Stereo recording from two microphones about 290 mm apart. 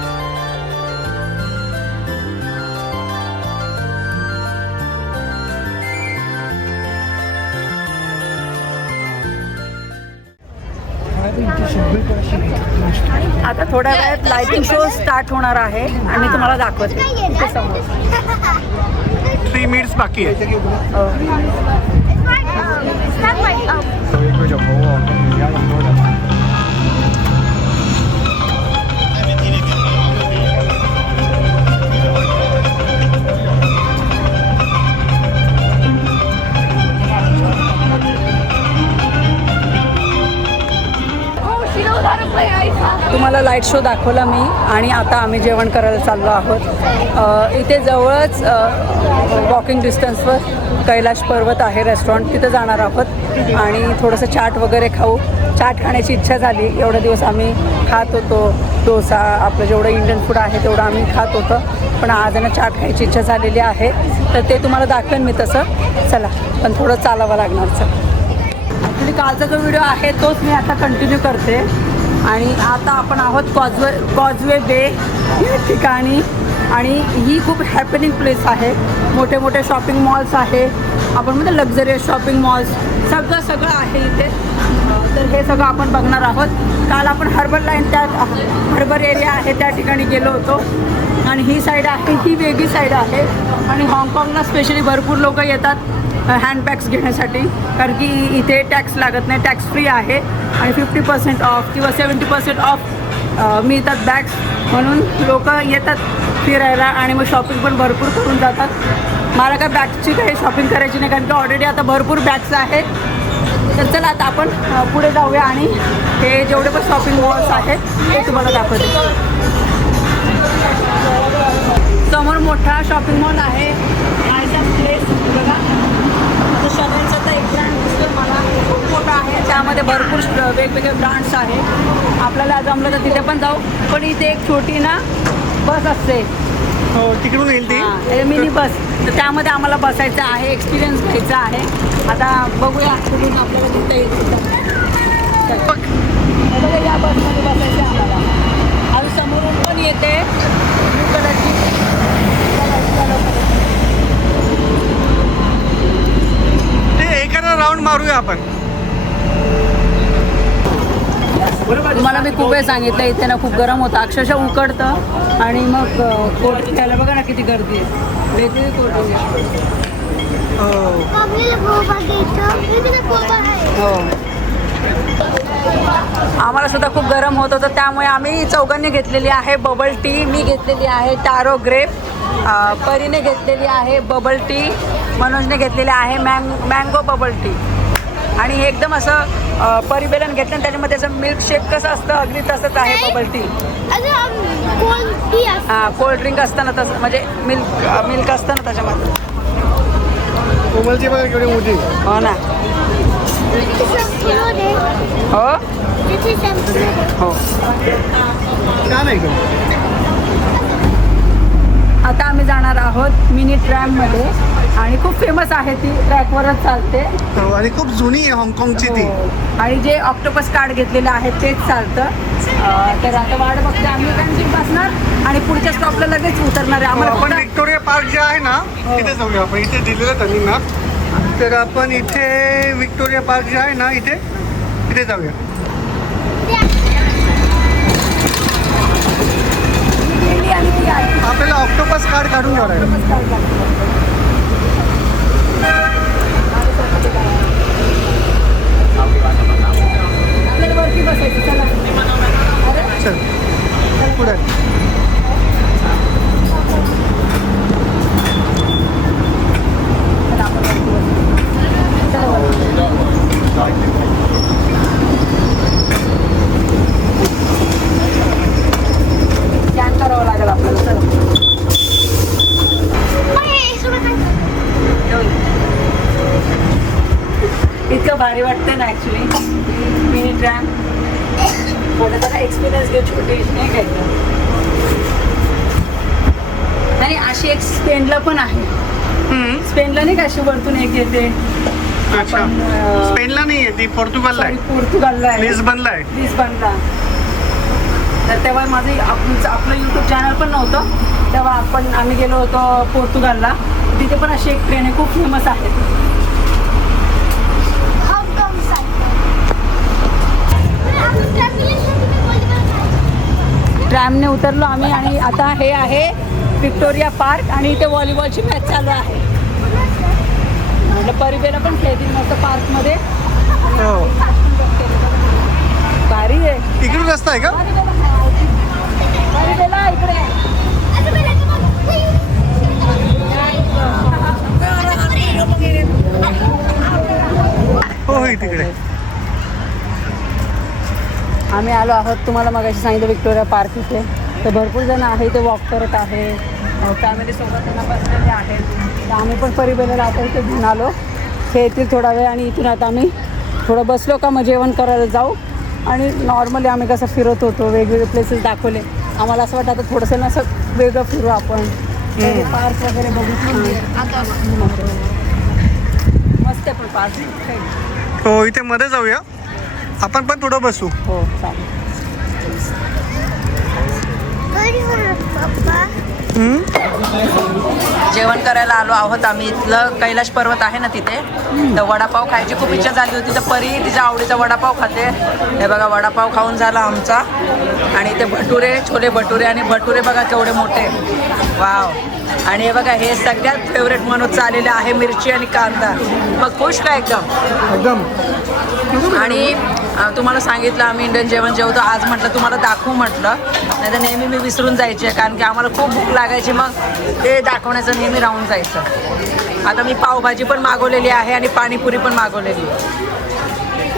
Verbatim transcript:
आता थोड्या वेळात लाइटिंग शो स्टार्ट होणार आहे आणि मी तुम्हाला दाखवते इथे समोर. थ्री मिनिट्स बाकी आहे. तुम्हाला लाईट शो दाखवला मी आणि आता आम्ही जेवण करायला चाललो आहोत. इथे जवळच वॉकिंग डिस्टन्सवर कैलाश पर्वत आहे रेस्टॉरंट, तिथं जाणार आहोत आणि थोडंसं चाट वगैरे खाऊ. चाट खाण्याची इच्छा झाली. एवढे दिवस आम्ही खात होतो डोसा, आपलं जेवढं इंडियन फूड आहे तेवढं आम्ही खात होतं, पण आज ना चाट खायची इच्छा झालेली आहे, तर ते तुम्हाला दाखवेन मी तसं. चला, पण थोडं चालावं लागणार. चल, ॲक्च्युली कालचा जो व्हिडिओ आहे तोच मी आता कंटिन्यू करते आणि आता आपण आहोत कॉजवे कॉजवे बे या ठिकाणी आणि ही खूप हॅपनिंग प्लेस आहे. मोठे मोठे शॉपिंग मॉल्स आहे, आपण म्हणजे लक्झरियस शॉपिंग मॉल्स सगळं सगळं आहे इथे. तर हे सगळं आपण बघणार आहोत. काल आपण हार्बर लाईन त्या हार्बर एरिया आहे त्या ठिकाणी गेलो होतो आणि ही साईड आहे, ही वेगळी साईड आहे आणि हाँगकाँगला स्पेशली भरपूर लोक येतात हँडबॅग्स घेण्यासाठी, कारण की इथे टॅक्स लागत नाही, टॅक्स फ्री आहे आणि फिफ्टी पर्सेंट ऑफ किंवा सेवन्टी पर्सेंट ऑफ मिळतात बॅग्स, म्हणून लोक येतात फिरायला आणि मग शॉपिंग पण भरपूर करून जातात. मला काय बॅग्सची काही शॉपिंग करायची नाही, कारण की ऑलरेडी आता भरपूर बॅग्स आहेत. तर चला आता आपण पुढे जाऊया आणि हे जेवढे पण शॉपिंग मॉल्स आहेत ते तुम्हाला दाखवते. समोर मोठा शॉपिंग मॉल आहे प्लेस बघा. शॉपिंगचा एक ब्रँड दिसतोय मला, खूप मोठा आहे, त्यामध्ये भरपूर वेगवेगळे ब्रँड्स आहेत. आपल्याला जमलं तर तिथे पण जाऊ, पण इथे एक छोटी ना बस असते, हो तिकडून येईल ती मिनी बस, तर त्यामध्ये आम्हाला बसायचं आहे, एक्सपिरियन्स घ्यायचा आहे. आता बघूया कुठून आपल्याला तिथे येईल. या बसमध्ये बसायचं आहे आम्हाला. आम्ही समोरून पण येते ब्लू कलरची. राऊंड मारूया आपण. तुम्हाला मी खूप वेळ सांगितलं इथे ना खूप गरम होतं, अक्षरशः उकडतं आणि मग कोट घ्यायला बघा ना किती गर्दी आहे. वेगळी कोट हो. आम्हाला सुद्धा खूप गरम होत होतं, त्यामुळे आम्ही चौघांनी घेतलेली आहे बबल टी. मी घेतलेली आहे टारो ग्रेप, परीने घेतलेली आहे बबल टी, मनोजने घेतलेले आहे मँग मँगो बबल टी आणि हे एकदम असं परिबेलन घेतलं आणि त्याच्यामध्ये असं मिल्कशेक कसं असतं अगदी तसंच आहे बबल टी. हां, कोल्ड ड्रिंक असतं ना तसं, म्हणजे मिल्क मिल्क असतं ना त्याच्यामध्ये. हो ना, हो हो. छान एकदम. आता आम्ही जाणार आहोत मिनी ट्रॅममध्ये आणि खूप फेमस आहे ती, ट्रॅकवरच चालते आणि खूप जुनी आहे हाँगकाँगची ती. आणि जे ऑक्टोपस कार्ड घेतलेलं आहे तेच चालतं. तर आता वाट बघते आम्ही कॅन्टीन बसणार आणि पुढच्या स्टॉपला लगेच उतरणार आहे. आम्हाला पण व्हिक्टोरिया पार्क जे आहे ना तिथे जाऊया आपण. इथे दिलेलं त्यांनी ना, तर आपण इथे व्हिक्टोरिया पार्क जे आहे ना इथे तिथे जाऊया. आपल्याला ऑक्टोपस कार्ड काढून घ्यावं लागेल. आपल्याला वरती बसायचं. चला चल पुढे. स्कॅन करावं लागेल आपल्याला. चला इतकं भारी वाटतं ना ॲक्च्युली मिनी ट्रॅम. थोडं जरा एक्सपिरियन्स घेऊ छोटी नाही काय. आणि अशी एक स्पेनला पण आहे. स्पेनला नाही का अशी वरतून एक येते. स्पेनला नाही आहे ती, पोर्तुगालला आहे. पोर्तुगालला आहे, लिस्बनला आहे. लिस्बनला. तर तेव्हा माझं आपलं यूट्यूब चॅनल पण नव्हतं तेव्हा आपण आम्ही गेलो होतो पोर्तुगालला. तिथे पण अशी एक ट्रेन आहे, खूप फेमस आहे. ट्रॅमने उतरलो आम्ही आणि आता हे आहे व्हिक्टोरिया पार्क आणि इथे व्हॉलीबॉलची मॅच चालू आहे. म्हटलं परिवेला पण खेळतील मस्त पार्कमध्ये. भारी आहे. इकडून रस्ता आहे का परिवेला? इकडे हो तिकडे आम्ही आलो आहोत. तुम्हाला मगाशी सांगितलं व्हिक्टोरिया पार्क इथे. तर भरपूर जण आहे ते वॉक करत आहे, फॅमिलीसोबत त्यांना बसलेले आहेत. तर आम्ही पण परिवेला आता इथे घेऊन आलो. खेळतील थोडा वेळ आणि इथून आता आम्ही थोडं बसलो का मग जेवण करायला जाऊ. आणि नॉर्मली आम्ही कसं फिरत होतो, वेगवेगळे प्लेसेस दाखवले. आम्हाला असं वाटतं आता थोडंसं ना असं वेगळं फिरू आपण. पार्क वगैरे बघितलं आता मस्त आहे पण पार्क. हो इथे मध्ये जाऊया आपण पण थोडं बसू. हो चालेल. जेवण करायला आलो आहोत आम्ही. इथलं कैलाश पर्वत आहे ना तिथे. तर वडापाव खायची खूप इच्छा झाली होती. तर परी तिच्या आवडीचा वडापाव खाते. हे बघा वडापाव खाऊन झाला आमचा. आणि इथे भटुरे, छोले भटुरे आणि भटुरे बघा केवढे मोठे. वाव. आणि हे बघा हे सगळ्यात फेवरेट मनोजचं आलेलं आहे मिरची आणि कांदा. मग खुश का एकदम एकदम. आणि तुम्हाला सांगितलं आम्ही इंडियन जेवण जेवतो. आज म्हटलं तुम्हाला दाखवू म्हटलं, नाही तर नेहमी मी विसरून जायचे कारण की आम्हाला खूप भूक लागायची. मग ते दाखवण्याचं नेहमी राहून जायचं. आता मी पावभाजी पण मागवलेली आहे आणि पाणीपुरी पण मागवलेली आहे.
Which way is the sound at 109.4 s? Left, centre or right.
Centre.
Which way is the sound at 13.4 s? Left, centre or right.
Centre.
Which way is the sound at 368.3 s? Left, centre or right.
Centre.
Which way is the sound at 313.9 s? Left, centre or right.
Centre.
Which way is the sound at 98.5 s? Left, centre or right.
Centre.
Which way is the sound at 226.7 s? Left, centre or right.
Centre.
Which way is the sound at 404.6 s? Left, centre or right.
Centre.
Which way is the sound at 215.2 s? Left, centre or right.
Centre.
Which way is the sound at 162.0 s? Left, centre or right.
Centre.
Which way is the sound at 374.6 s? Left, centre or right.
Right.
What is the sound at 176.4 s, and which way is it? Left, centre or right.
A man's voice, centre.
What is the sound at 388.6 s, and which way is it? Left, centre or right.
Speech, centre.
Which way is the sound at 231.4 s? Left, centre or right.
Centre.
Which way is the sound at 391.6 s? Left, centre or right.
Centre.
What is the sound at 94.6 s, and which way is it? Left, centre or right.
Speech, centre.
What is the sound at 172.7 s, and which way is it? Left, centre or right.
Speech, centre.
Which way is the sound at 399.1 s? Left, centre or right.
Centre.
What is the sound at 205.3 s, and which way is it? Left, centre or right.
Speech, centre.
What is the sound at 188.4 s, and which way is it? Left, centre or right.
Speech, centre.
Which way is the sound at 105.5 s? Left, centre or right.
Centre.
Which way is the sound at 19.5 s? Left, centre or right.
Centre.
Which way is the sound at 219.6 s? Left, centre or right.
Centre.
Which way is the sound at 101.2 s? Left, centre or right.
Centre.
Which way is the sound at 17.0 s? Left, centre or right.
Centre.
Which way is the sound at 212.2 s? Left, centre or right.
Centre.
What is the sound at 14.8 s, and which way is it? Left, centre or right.
Speech, centre.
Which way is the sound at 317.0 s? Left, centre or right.
Centre.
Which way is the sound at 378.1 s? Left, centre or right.
Centre.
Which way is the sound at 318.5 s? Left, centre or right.
Left.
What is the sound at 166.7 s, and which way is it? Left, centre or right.
Speech, left.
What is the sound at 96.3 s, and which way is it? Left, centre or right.
Speech, centre.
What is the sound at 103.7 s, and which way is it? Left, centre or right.
Speech, centre.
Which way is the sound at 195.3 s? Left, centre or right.
Centre.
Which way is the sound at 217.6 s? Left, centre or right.
Centre.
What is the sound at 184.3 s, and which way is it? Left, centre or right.
Speech, centre.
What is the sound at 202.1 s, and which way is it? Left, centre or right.
Speech, centre.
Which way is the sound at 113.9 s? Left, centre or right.
Centre.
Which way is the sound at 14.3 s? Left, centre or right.
Right.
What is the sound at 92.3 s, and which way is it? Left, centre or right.
Speech, centre.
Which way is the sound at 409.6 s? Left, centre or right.
Centre.